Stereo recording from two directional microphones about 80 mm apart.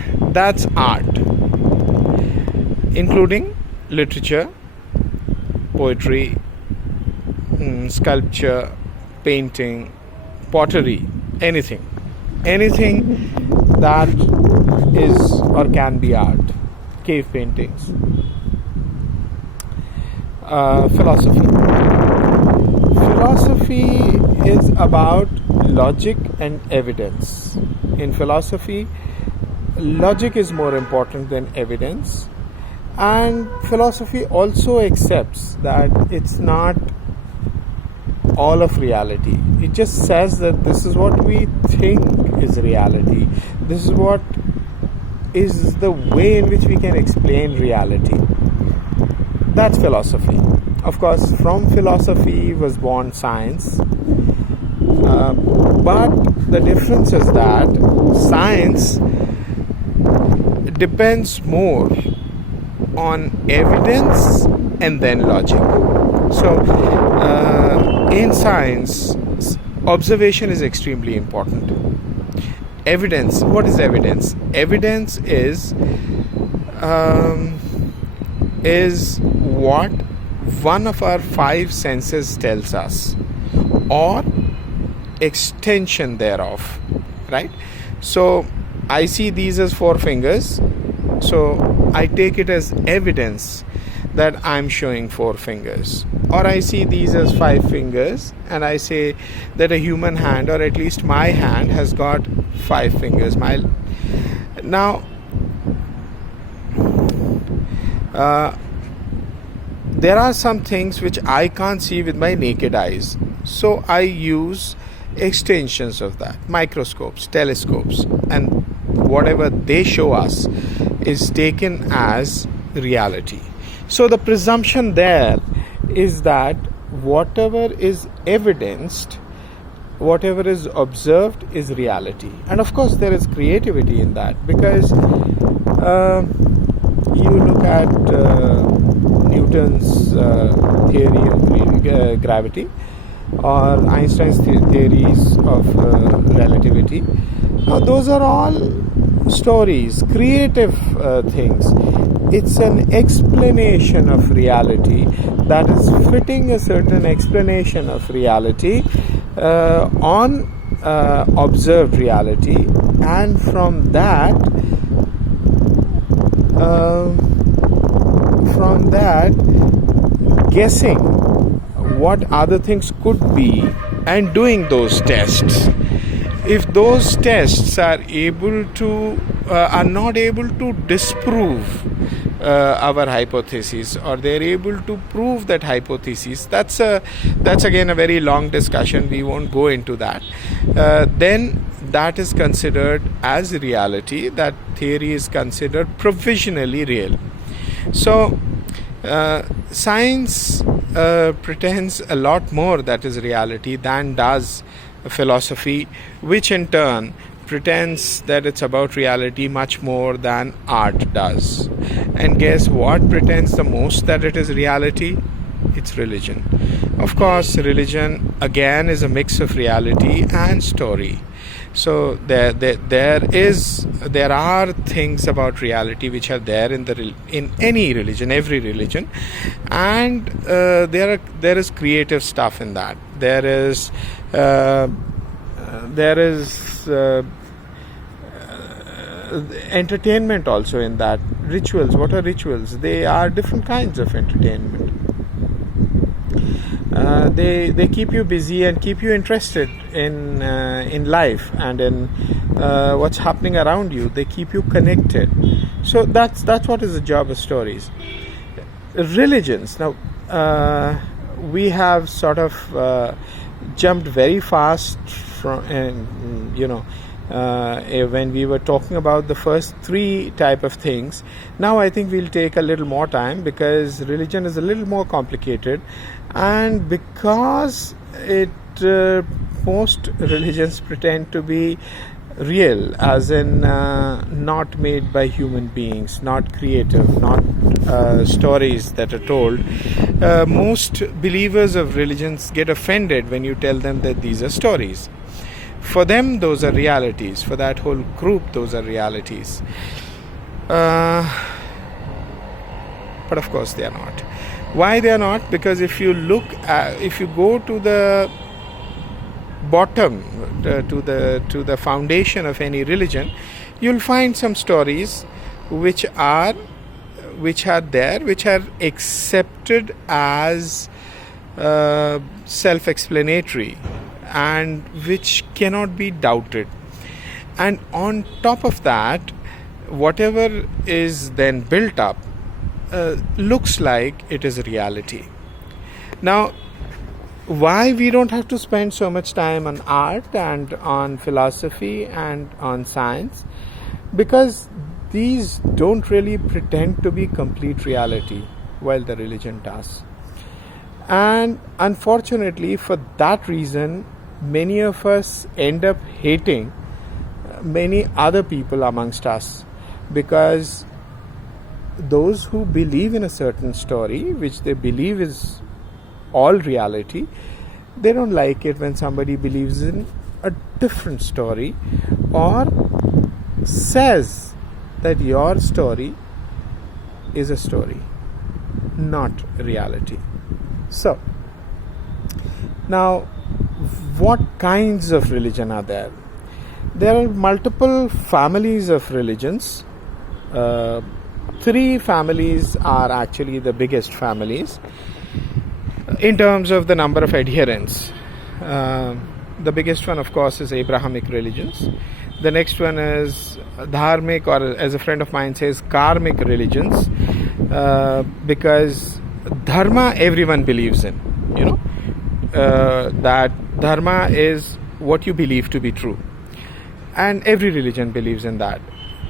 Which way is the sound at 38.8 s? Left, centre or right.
Left.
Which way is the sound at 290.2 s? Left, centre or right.
Centre.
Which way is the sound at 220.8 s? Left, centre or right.
Left.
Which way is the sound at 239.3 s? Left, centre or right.
Left.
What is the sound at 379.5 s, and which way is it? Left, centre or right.
Speech, left.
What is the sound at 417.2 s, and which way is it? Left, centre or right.
A man's voice, left.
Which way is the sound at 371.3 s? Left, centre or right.
Centre.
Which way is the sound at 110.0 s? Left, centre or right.
Left.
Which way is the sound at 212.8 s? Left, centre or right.
Left.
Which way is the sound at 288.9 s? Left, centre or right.
Centre.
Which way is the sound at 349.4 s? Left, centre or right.
Centre.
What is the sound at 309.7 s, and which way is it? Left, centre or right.
Speech, left.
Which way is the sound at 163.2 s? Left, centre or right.
Left.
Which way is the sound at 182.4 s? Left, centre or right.
Centre.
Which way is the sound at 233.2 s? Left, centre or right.
Centre.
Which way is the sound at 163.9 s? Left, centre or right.
Left.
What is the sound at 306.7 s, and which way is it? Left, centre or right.
Speech, centre.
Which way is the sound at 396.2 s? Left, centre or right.
Left.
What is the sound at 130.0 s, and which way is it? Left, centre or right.
Speech, left.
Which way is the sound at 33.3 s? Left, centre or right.
Left.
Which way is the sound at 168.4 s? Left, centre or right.
Left.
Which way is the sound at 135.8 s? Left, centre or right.
Left.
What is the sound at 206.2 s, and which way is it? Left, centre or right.
Speech, centre.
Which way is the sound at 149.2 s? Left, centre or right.
Left.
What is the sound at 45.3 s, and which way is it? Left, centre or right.
Speech, left.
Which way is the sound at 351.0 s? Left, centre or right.
Left.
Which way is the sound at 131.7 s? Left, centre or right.
Centre.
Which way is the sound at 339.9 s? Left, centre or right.
Left.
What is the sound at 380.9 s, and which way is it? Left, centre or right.
Speech, left.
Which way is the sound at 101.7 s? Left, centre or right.
Left.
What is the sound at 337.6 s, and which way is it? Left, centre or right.
Speech, centre.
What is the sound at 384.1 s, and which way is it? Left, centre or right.
Speech, left.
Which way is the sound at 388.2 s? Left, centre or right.
Left.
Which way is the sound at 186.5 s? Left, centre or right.
Left.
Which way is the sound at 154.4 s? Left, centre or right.
Left.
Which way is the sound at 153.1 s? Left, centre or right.
Left.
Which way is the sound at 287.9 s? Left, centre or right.
Left.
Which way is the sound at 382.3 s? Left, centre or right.
Left.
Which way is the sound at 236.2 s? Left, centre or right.
Centre.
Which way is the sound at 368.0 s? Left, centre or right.
Left.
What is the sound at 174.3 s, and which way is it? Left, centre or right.
Speech, left.